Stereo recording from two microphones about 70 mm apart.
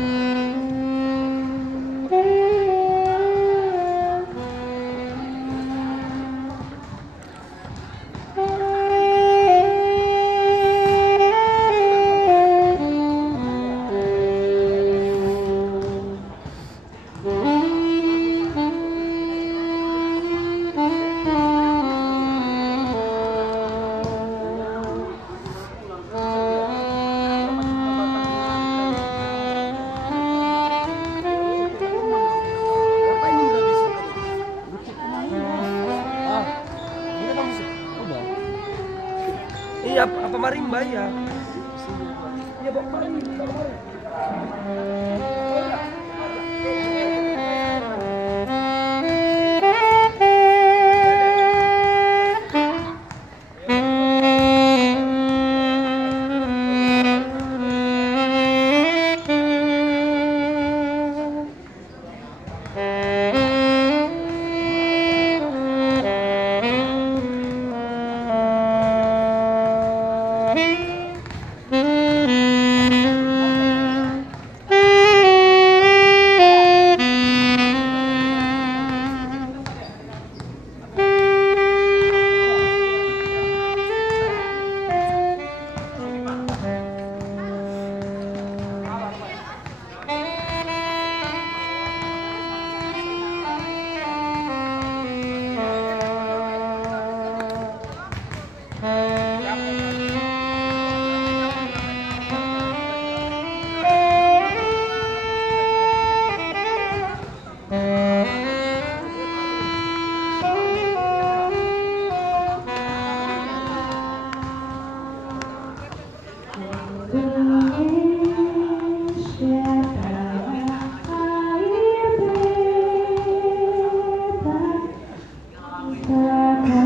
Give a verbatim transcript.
Iya, apa marimba ya? Iya, bawa marimba.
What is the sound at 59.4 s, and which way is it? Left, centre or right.
Music, centre.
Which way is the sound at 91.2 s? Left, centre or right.
Centre.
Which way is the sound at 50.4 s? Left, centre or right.
Left.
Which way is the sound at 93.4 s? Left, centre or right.
Right.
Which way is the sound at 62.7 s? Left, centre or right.
Centre.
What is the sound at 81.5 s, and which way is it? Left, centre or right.
Wind instrument, centre.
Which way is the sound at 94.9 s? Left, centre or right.
Right.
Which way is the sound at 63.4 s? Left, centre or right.
Centre.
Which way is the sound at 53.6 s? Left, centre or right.
Centre.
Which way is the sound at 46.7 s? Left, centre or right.
Centre.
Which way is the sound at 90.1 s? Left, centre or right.
Left.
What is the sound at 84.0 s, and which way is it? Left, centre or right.
Music, centre.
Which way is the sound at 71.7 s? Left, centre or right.
Centre.